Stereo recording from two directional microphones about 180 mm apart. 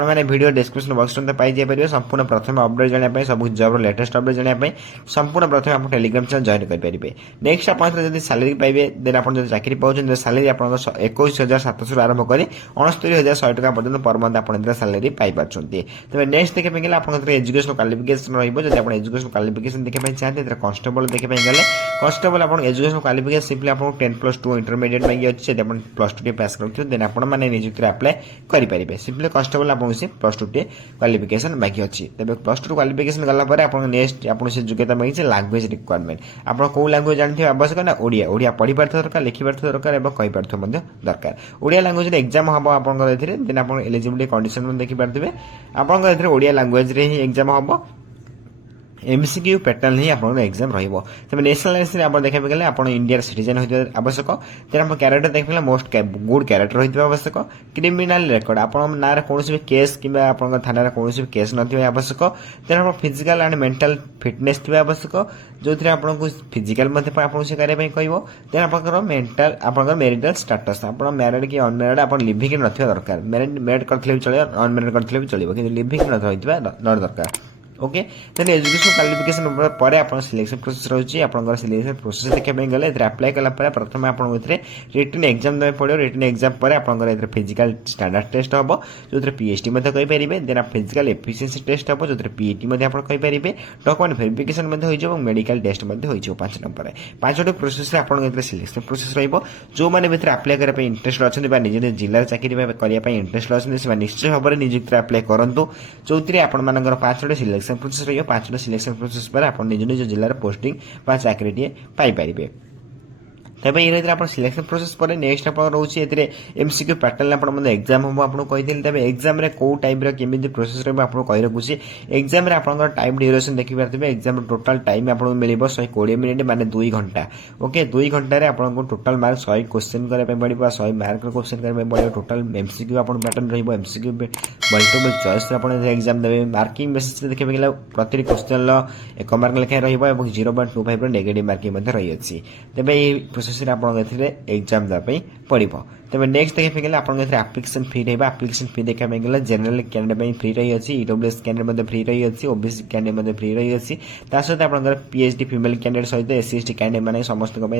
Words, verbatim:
मैंने video description box में पाई संपूर्ण प्रथम अपडेट जानापी सब जॉब लेटेस्ट अपडेट जानापी संपूर्ण प्रथम आप टेलीग्राम चैनल जॉइन करेंगे। नेक्स्ट आप सैलरी पाइबे देन आप चाकरी पाँच सैलरी आप इक्कीस हजार सातश आरंभ कर अणस्तरी हजार शहे टका पर्यटन पर मंथ आप सैलरी पाई पार्टी। तेज नेक्स्ट देखा गले आप एजुकेशन क्वालिफिकेशन रही एजुकेशन क्वालिफिकेशन देखा चाहते कन्स्टेबल देखा गले कन्स्टेबल आप एजुकेशन क्वालिफिकेशन सिंपली आप टेन प्लस टू इंटरमीडिएट में अच्छे प्लस टू पास करते देन आप निजुक्ति आप्लाय करेंगे। सिंपली कन्स्टेबल आप प्लस टू टी क्वालिफिकेशन बाकी अच्छी तेज प्लस टू क्वालिफिकेशन गलापर आप नेक्स्ट आप योग्यता मांगी लैंग्वेज रिक्वायरमेंट आप कौ लैंग्वेज जानते आवश्यक ना ओडिया ओडिया पढ़ी पार्थ दरकार लिखि पार्थ दरकार और कहि पार्थ दरकार ओडिया लैंग्वेज एग्जाम हम आप देन आप एलिजिबिलिटी कंडीशन देखि पार्थिबे आप ओडिया लैंग्वेज रे ही एग्जाम हम एमसीक्यू पैटर्न ही आप एग्जाम रही तेज नेशनल आप देखा गले आप इंडिया सिटीजन होता आवश्यक तेज आप क्यारेक्टर देखा मोस्ट गुड क्यारेक्टर होता आवश्यक क्रिमिनाल रेकर्ड आप ना कौन भी केस कि थाना कौन भी केस ना आवश्यक तेज आप फिजिकल एंड मेंटल फिटनेस थी आवश्यक जो थे आपको फिजिकल करने कह देन आप मेंटल आप मैरिटल स्टेटस आप मैरिड कि अनमेरिड आप लिविंग ना दरकार मैरिड मैरिड करते भी चलो अनमेरिड करते भी चलो कि लिविंग ना दरकार। ओके देन एजुकेशन क्वालिफिकेशन पर आप सिलेक्शन प्रोसेस रही आप सिलेक्शन प्रोसेस देखा गले अप्लाई कला प्रथम आपको रिटन एग्जाम देवे पड़ो रिटन एग्जाम पर आप फिजिकल स्टैंडर्ड टेस्ट हम जो पीएचडी कहींपारे देन आप फिजिकल एफिशिएंसी टेस्ट हम जो पीईटी कहींपारे डॉक्यूमेंट वेरिफिकेशन हो मेडिकल टेस्ट हो पांच नंबर पांचटी प्रोसेस आप सिलेक्शन प्रोसेस रो मैंने अप्लाई करने इंटरेस्ट अच्छा निज जिले चाकरी करने इंटरेस्ट अच्छे निश्चय भाव में निजुक्ति अप्लाई करूँ जो आपर पांचटी सिलेक्शन प्रोसेस रही पांचटा सिलेक्शन प्रोसेस पर आप निज निज जिलार पोस्टिंग चाकरी टे पाइपर। तब ये आप सिलेक्शन प्रोसेस पर नेक्स्ट आप रोचे एमसीक्यू पैटर्न आप एग्जाम हम आपको कही तेज एग्जाम कौ टाइप केमी प्रोसेस आपको कही रखुच्छी एग्जाम आप टाइम ड्यूरेशन देखी पारे एग्जाम टोटाल टाइम आपको मिल शहे कोड़े मिनिट माने दुई घंटा ओके दुई घंटे आपको टोटाल मार्क शहे क्वेश्चन करने पड़ो शहे मार्क क्वेश्चन करने पड़ो टोटाल एमसीक्यू आप पैटर्न रमसीक्यू मल्टीपल चॉइस आप एग्जाम देवे मार्किंग बेसिस देखा गला प्रति क्वेश्चन एक मार्क लेखाएं रही zero point two five negative marking रही है तेज एग्जाम देवाई पड़ो। तेज नेक्स्ट देखा गले आप एप्लिकेशन फी रहा एप्लिकेशन फी देखा गला जनरल कैंडिडेट फ्री रही है ईडब्ल्यूएस कैंडिडेट फ्री रही है ओबीसी कैंडिडेट फ्री रही है सहित आप पीएचडी फीमेल कैंडिडेट सहित एससी एसटी कैंडिडेट मैंने समस्त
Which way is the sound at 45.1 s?
35° right (ahead or behind).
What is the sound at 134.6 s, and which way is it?
Speech, centre (ahead or behind).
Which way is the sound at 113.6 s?
35° right (ahead or behind).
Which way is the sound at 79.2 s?
35° right (ahead or behind).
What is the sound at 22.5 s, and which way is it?
Speech, 30° right (ahead or behind).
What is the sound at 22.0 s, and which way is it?
Speech, 35° right (ahead or behind).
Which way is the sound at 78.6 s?
Centre (ahead or behind).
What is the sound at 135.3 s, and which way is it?
Speech, 35° right (ahead or behind).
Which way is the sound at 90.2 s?
35° right (ahead or behind).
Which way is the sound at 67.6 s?
35° right (ahead or behind).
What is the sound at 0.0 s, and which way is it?
Speech, 40° right (ahead or behind).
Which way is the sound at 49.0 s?
40° right (ahead or behind).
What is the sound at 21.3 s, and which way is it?
Speech, centre (ahead or behind).